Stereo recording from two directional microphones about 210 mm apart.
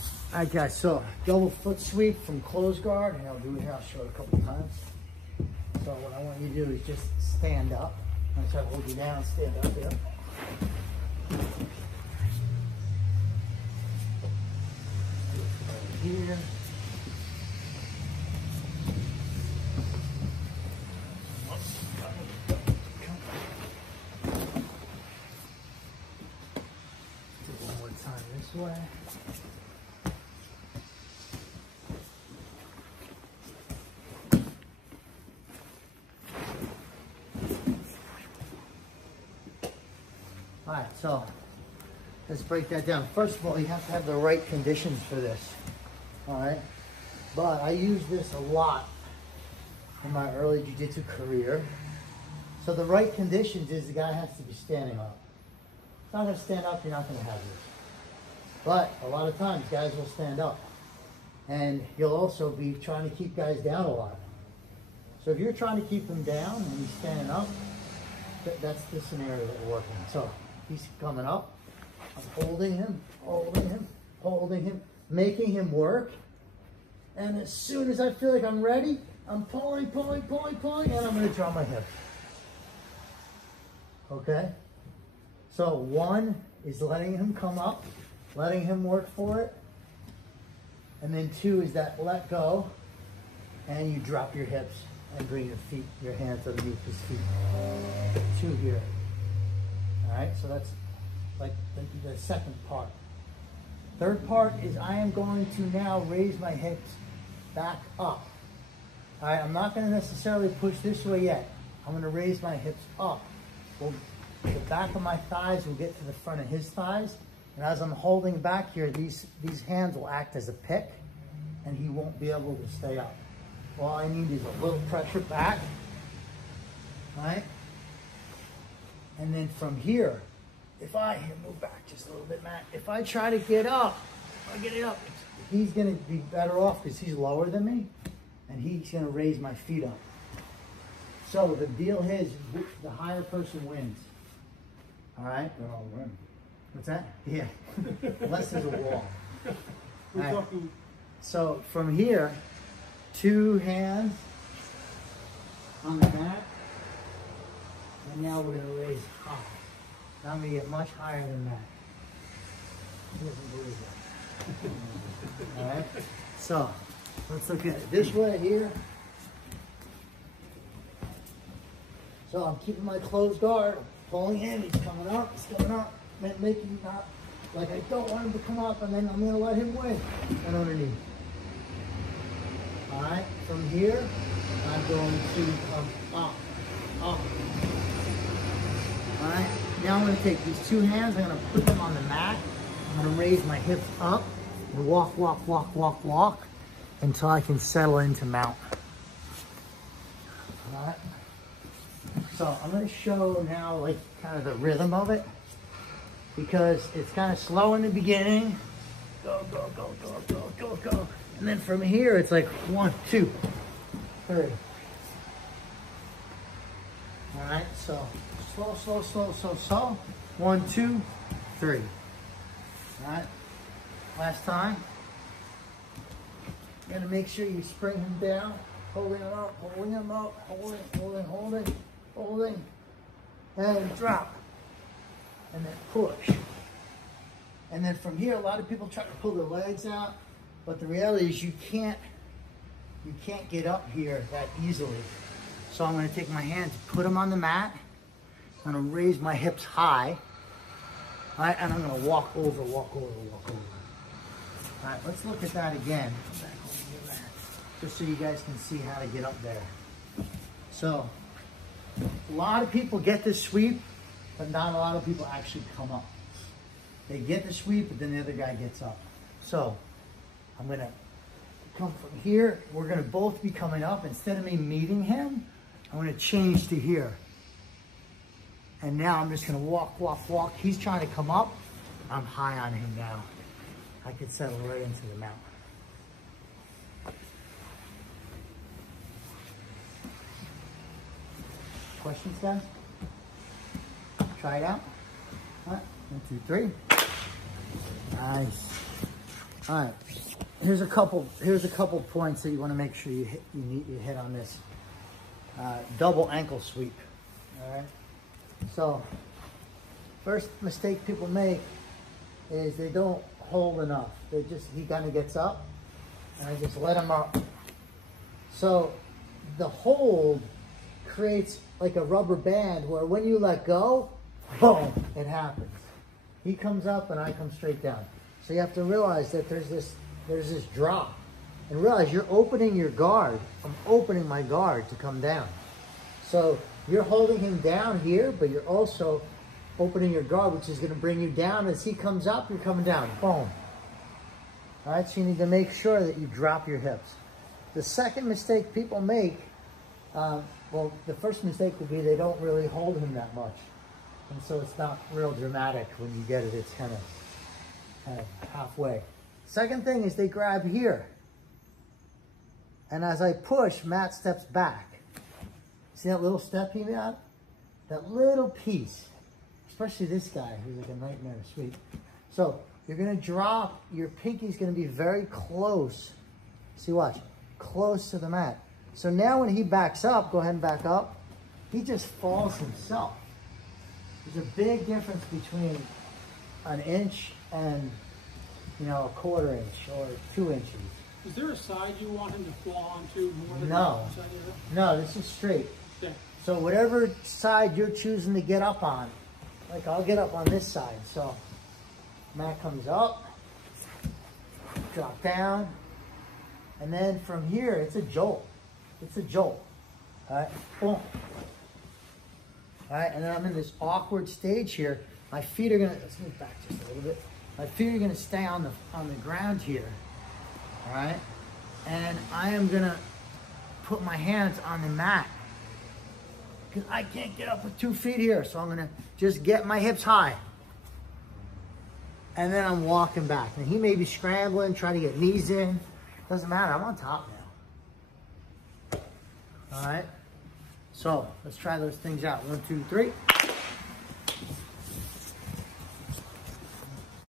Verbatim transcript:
All right, guys, so double foot sweep from close guard, and I'll do it here. I'll show it a couple times. So what I want you to do is just stand up. Once I hold you down, stand up here. Here. Do one more time this way. All right, so let's break that down. First of all, you have to have the right conditions for this. All right, but I use this a lot in my early jiu-jitsu career. So the right conditions is the guy has to be standing up. If not gonna stand up, you're not gonna have this. But a lot of times guys will stand up, and you'll also be trying to keep guys down a lot. So if you're trying to keep him down and he's standing up, th that's the scenario that we're working. So he's coming up, I'm holding him, holding him, holding him, making him work. And as soon as I feel like I'm ready, I'm pulling, pulling, pulling, pulling, and I'm gonna draw my hip. Okay? So one is letting him come up, letting him work for it. And then two is that let go, and you drop your hips and bring your feet, your hands underneath his feet. Two here. All right, so that's like the, the second part. Third part is I am going to now raise my hips back up. All right, I'm not going to necessarily push this way yet. I'm going to raise my hips up. Well, the back of my thighs will get to the front of his thighs, and as I'm holding back here, these, these hands will act as a pick, and he won't be able to stay up. All I need is a little pressure back, all right? And then from here, if I move back just a little bit, Matt, if I try to get up, I get it up, he's gonna be better off because he's lower than me, and he's gonna raise my feet up. So the deal is, the higher person wins. All right? They all win. What's that? Yeah, unless there's a wall. We're right. talking. So from here, two hands on the back, and now we're gonna raise high. Now I'm gonna get much higher than that. He doesn't believe that. All right. So let's look at it this way here. So I'm keeping my closed guard, pulling in. He's coming up. He's coming up. Making not like I don't want him to come up, and then I'm gonna let him win. And underneath. All right. From here, I'm going to come up, up. All right. Now I'm going to take these two hands, I'm going to put them on the mat. I'm going to raise my hips up and walk, walk, walk, walk, walk until I can settle into mount. All right. So I'm going to show now like kind of the rhythm of it, because it's kind of slow in the beginning. Go, go, go, go, go, go, go. And then from here, it's like one, two, three. All right, so slow, slow, slow, slow, slow. One, two, three. All right, last time. You gotta make sure you spring him down, holding him up, holding him up, holding, holding, holding, holding, and drop, and then push. And then from here, a lot of people try to pull their legs out, but the reality is you can't, you can't get up here that easily. So I'm gonna take my hands, put them on the mat. I'm gonna raise my hips high. All right, and I'm gonna walk over, walk over, walk over. All right, let's look at that again. Just so you guys can see how to get up there. So, a lot of people get this sweep, but not a lot of people actually come up. They get the sweep, but then the other guy gets up. So, I'm gonna come from here. We're gonna both be coming up. Instead of me meeting him, I'm gonna change to here. And now I'm just gonna walk, walk, walk. He's trying to come up. I'm high on him now. I could settle right into the mount. Questions, guys? Try it out. All right, one, two, three. Nice. All right. Here's a couple. Here's a couple points that you want to make sure you hit. You need you hit on this uh, double ankle sweep. All right. So, first mistake people make is they don't hold enough. They just he kind of gets up, and I just let him up. So, the hold creates like a rubber band where when you let go, boom, it happens. He comes up and I come straight down. So you have to realize that there's this there's this drop. And realize you're opening your guard. I'm opening my guard to come down. So you're holding him down here, but you're also opening your guard, which is going to bring you down. As he comes up, you're coming down. Boom. All right, so you need to make sure that you drop your hips. The second mistake people make, um, well, the first mistake would be they don't really hold him that much. And so it's not real dramatic when you get it. It's kind of, kind of halfway. Second thing is they grab here. And as I push, Matt steps back. See that little step he made? That little piece. Especially this guy who's like a nightmare to sweep. So you're going to drop. Your pinky's going to be very close. See, watch. Close to the mat. So now when he backs up, go ahead and back up, he just falls himself. There's a big difference between an inch and, you know, a quarter inch or two inches. Is there a side you want him to fall onto more than no. the side here? No, this is straight. Okay. So whatever side you're choosing to get up on, like I'll get up on this side. So Matt comes up, drop down, and then from here, it's a jolt. It's a jolt. All right, boom. All right, and then I'm in this awkward stage here. My feet are gonna, let's move back just a little bit. My feet are gonna stay on the on the ground here. All right, and I am gonna put my hands on the mat because I can't get up with two feet here. So I'm gonna just get my hips high. And then I'm walking back. And he may be scrambling, trying to get knees in. Doesn't matter, I'm on top now. All right, so let's try those things out. One, two, three.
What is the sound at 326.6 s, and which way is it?
Speech, 10° right (ahead or behind).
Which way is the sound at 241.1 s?
Centre (ahead or behind).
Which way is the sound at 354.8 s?
15° right (ahead or behind).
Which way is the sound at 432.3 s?
Centre (ahead or behind).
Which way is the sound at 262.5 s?
10° right (ahead or behind).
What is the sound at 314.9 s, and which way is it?
Speech, 15° right (ahead or behind).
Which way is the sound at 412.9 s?
5° left (ahead or behind).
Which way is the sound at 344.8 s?
15° right (ahead or behind).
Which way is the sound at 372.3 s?
10° right (ahead or behind).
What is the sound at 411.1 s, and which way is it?
Speech, 5° left (ahead or behind).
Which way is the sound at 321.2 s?
20° right (ahead or behind).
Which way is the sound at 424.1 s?
5° right (ahead or behind).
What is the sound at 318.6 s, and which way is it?
Speech, 20° right (ahead or behind).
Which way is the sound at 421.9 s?
5° right (ahead or behind).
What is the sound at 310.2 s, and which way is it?
Speech, 15° right (ahead or behind).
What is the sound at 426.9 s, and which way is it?
Speech, centre (ahead or behind).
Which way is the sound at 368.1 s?
10° right (ahead or behind).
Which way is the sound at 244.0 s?
35° left (ahead or behind).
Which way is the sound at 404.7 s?
10° right (ahead or behind).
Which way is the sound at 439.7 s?
5° left (ahead or behind).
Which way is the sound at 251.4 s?
Centre (ahead or behind).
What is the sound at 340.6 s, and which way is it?
Speech, 20° right (ahead or behind).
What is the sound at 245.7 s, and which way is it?
Speech, centre (ahead or behind).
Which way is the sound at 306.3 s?
Centre (ahead or behind).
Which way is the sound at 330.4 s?
15° right (ahead or behind).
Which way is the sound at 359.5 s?
15° right (ahead or behind).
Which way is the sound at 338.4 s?
15° right (ahead or behind).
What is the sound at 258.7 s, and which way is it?
Speech, 55° right (ahead or behind).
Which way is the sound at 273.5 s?
10° right (ahead or behind).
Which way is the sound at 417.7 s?
Centre (ahead or behind).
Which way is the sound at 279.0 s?
10° right (ahead or behind).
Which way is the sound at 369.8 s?
10° right (ahead or behind).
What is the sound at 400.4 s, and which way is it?
Speech, 15° right (ahead or behind).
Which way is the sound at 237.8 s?
35° left (ahead or behind).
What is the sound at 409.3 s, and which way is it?
Speech, 10° right (ahead or behind).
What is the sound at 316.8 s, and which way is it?
Speech, 15° right (ahead or behind).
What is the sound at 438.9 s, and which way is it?
Chop, 15° left (ahead or behind).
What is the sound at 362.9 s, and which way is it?
Speech, 15° right (ahead or behind).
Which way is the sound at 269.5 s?
10° right (ahead or behind).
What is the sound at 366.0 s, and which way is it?
Speech, 10° right (ahead or behind).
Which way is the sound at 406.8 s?
10° right (ahead or behind).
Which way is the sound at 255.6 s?
5° left (ahead or behind).